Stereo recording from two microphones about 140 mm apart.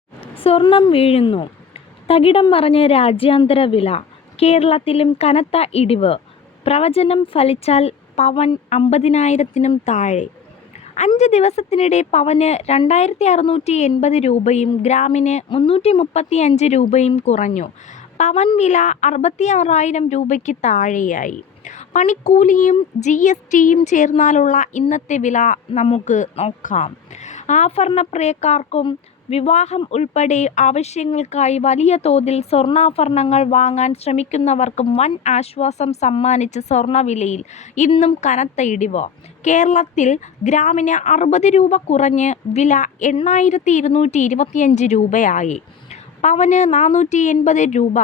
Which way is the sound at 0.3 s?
40° left (ahead or behind).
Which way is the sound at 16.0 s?
50° left (ahead or behind).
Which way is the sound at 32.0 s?
50° left (ahead or behind).